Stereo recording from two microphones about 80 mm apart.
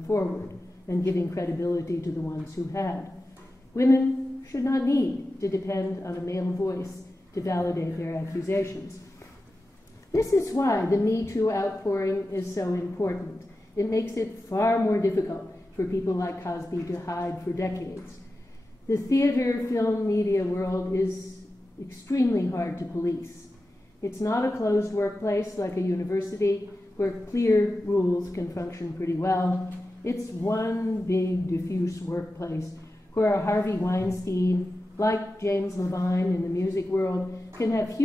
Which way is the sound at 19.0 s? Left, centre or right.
Left.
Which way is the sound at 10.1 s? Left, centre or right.
Left.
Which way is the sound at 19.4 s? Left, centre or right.
Left.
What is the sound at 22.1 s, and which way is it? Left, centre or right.
A woman's voice, left.